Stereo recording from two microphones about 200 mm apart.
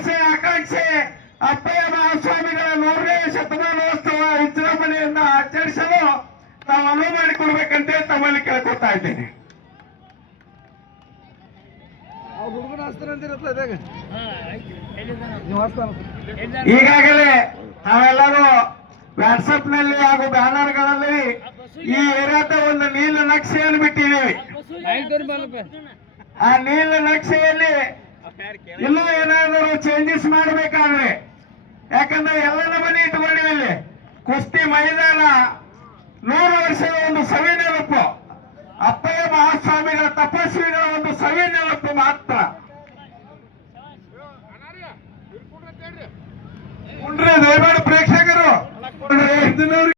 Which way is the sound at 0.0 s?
65° left (ahead or behind).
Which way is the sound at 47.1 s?
65° left (ahead or behind).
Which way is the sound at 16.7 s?
65° left (ahead or behind).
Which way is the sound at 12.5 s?
60° left (ahead or behind).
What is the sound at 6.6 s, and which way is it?
A man's voice, 65° left (ahead or behind).